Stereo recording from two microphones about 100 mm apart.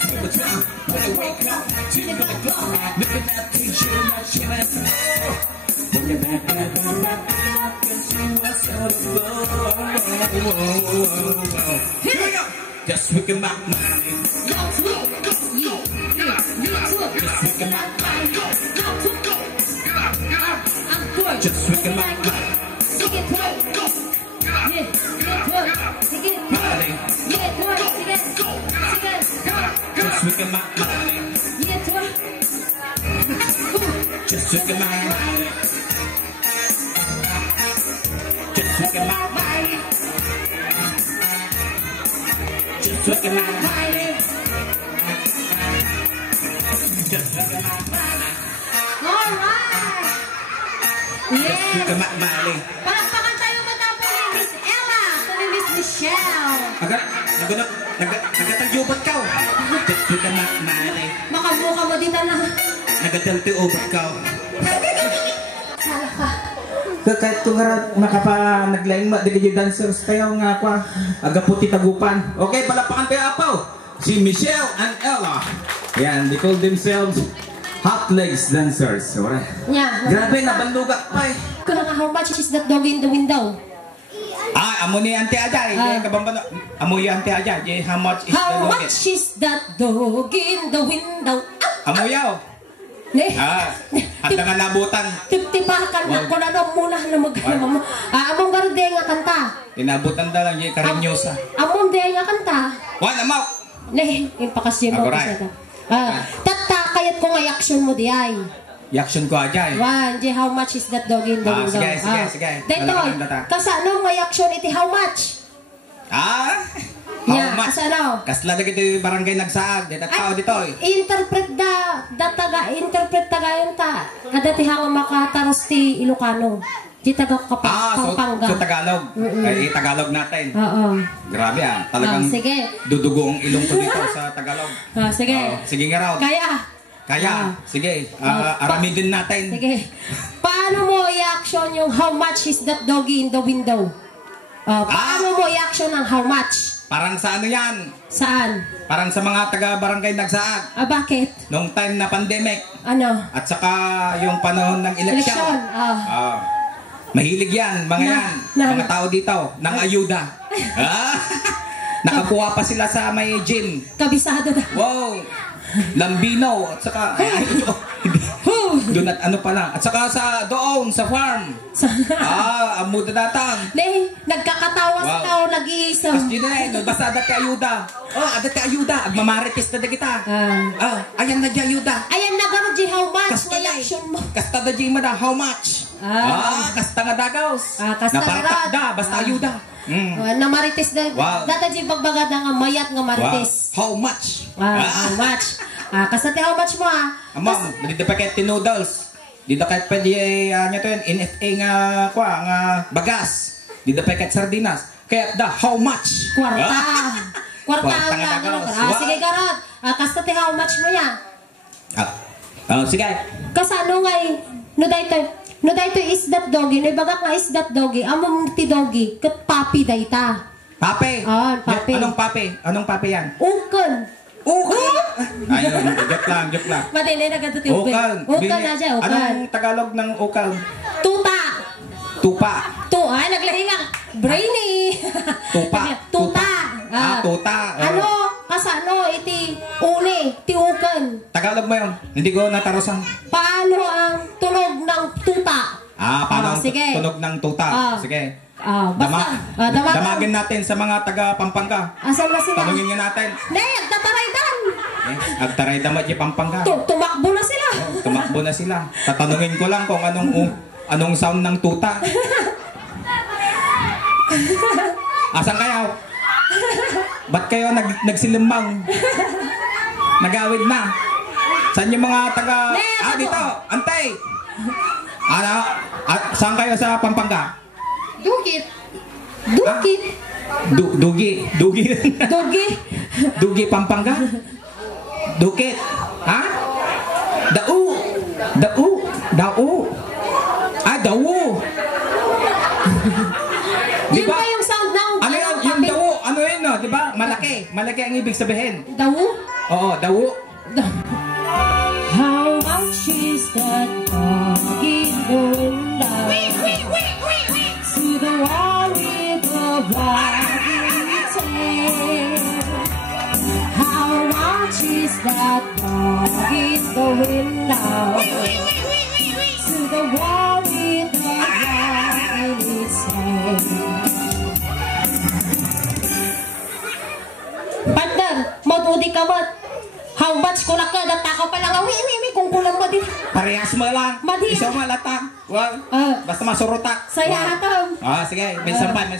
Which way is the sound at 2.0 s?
20° left (ahead or behind).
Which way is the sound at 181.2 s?
15° left (ahead or behind).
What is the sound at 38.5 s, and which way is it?
Music, 20° left (ahead or behind).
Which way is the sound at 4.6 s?
20° left (ahead or behind).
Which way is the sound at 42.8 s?
25° left (ahead or behind).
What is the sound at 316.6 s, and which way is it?
Music, 20° left (ahead or behind).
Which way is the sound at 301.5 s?
20° left (ahead or behind).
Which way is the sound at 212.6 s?
15° left (ahead or behind).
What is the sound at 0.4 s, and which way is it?
Music, 25° left (ahead or behind).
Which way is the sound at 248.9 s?
15° left (ahead or behind).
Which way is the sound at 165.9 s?
15° left (ahead or behind).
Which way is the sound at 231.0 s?
15° left (ahead or behind).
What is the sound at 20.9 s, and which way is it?
Speech, 20° left (ahead or behind).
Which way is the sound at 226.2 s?
15° left (ahead or behind).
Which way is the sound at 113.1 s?
15° left (ahead or behind).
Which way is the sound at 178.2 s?
15° left (ahead or behind).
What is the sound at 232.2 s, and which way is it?
A woman's voice, 15° left (ahead or behind).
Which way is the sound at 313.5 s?
20° left (ahead or behind).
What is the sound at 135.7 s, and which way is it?
Speech, 20° left (ahead or behind).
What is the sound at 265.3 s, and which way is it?
Speech, 15° left (ahead or behind).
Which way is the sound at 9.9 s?
20° left (ahead or behind).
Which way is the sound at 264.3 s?
15° left (ahead or behind).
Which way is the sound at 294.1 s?
15° left (ahead or behind).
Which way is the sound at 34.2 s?
20° left (ahead or behind).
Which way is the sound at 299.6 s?
15° left (ahead or behind).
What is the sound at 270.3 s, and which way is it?
Speech, 15° left (ahead or behind).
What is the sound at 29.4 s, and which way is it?
Music, 20° left (ahead or behind).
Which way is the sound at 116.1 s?
15° left (ahead or behind).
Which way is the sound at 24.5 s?
20° left (ahead or behind).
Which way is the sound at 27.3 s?
20° left (ahead or behind).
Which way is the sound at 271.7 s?
15° left (ahead or behind).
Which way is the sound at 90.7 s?
15° left (ahead or behind).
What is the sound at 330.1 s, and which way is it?
A woman's voice, 20° left (ahead or behind).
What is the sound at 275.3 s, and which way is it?
A man's voice, 15° left (ahead or behind).